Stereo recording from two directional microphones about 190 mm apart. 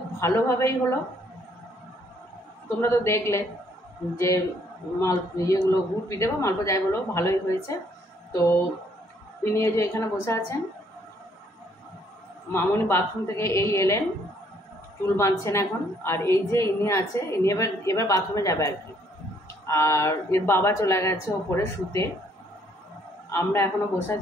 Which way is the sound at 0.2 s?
15° left (ahead or behind).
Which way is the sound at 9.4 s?
15° left (ahead or behind).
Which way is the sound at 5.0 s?
15° left (ahead or behind).